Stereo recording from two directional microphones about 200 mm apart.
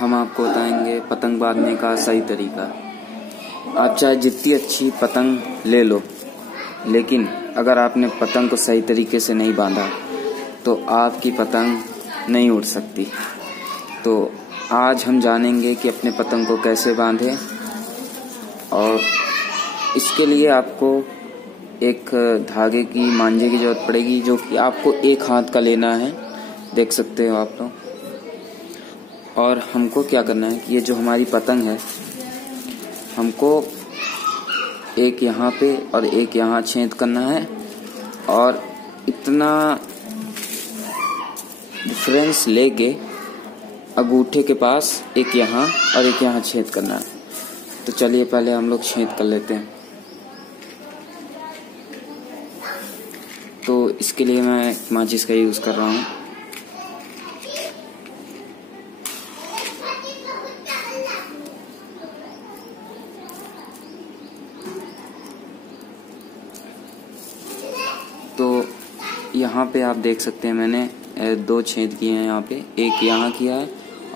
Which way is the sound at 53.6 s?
25° left (ahead or behind).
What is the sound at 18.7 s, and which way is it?
Children playing, 15° left (ahead or behind).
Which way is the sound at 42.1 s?
25° left (ahead or behind).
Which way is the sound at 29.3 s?
35° left (ahead or behind).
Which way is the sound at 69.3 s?
15° left (ahead or behind).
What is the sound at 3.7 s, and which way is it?
A man's voice, 20° left (ahead or behind).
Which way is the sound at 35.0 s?
15° left (ahead or behind).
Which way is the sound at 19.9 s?
20° left (ahead or behind).